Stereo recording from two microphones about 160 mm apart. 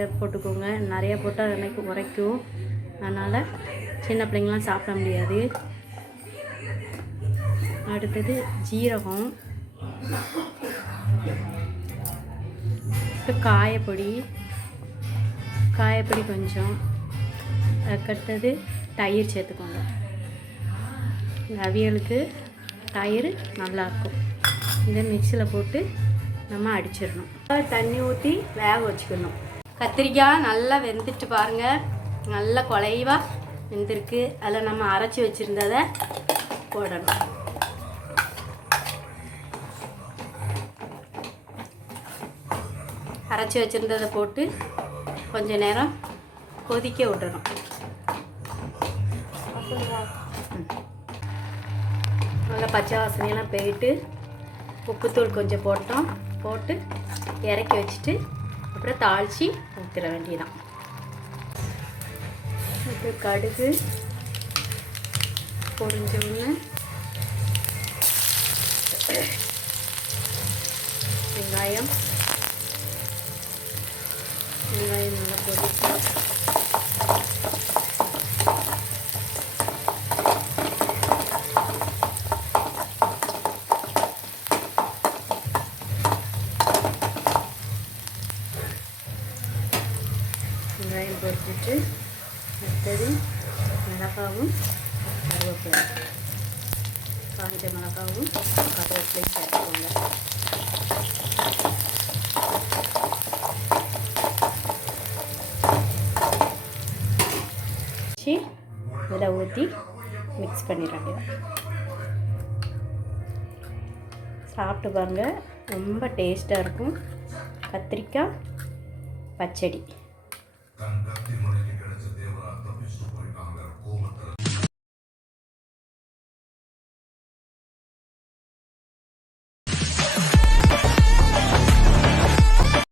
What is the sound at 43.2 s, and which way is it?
A woman's voice, 5° right (ahead or behind).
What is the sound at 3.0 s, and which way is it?
A woman's voice, centre (ahead or behind).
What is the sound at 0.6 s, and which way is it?
A woman's voice, centre (ahead or behind).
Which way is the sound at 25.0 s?
5° right (ahead or behind).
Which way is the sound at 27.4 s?
15° left (ahead or behind).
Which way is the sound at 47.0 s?
5° right (ahead or behind).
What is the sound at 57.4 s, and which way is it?
Speech, 5° left (ahead or behind).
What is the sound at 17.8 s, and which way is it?
A woman's voice, 5° left (ahead or behind).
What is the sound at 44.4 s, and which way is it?
Speech, centre (ahead or behind).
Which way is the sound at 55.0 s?
5° left (ahead or behind).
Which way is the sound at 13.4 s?
Centre (ahead or behind).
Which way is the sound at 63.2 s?
15° left (ahead or behind).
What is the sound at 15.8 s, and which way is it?
A woman's voice, centre (ahead or behind).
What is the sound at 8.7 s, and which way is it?
A woman's voice, centre (ahead or behind).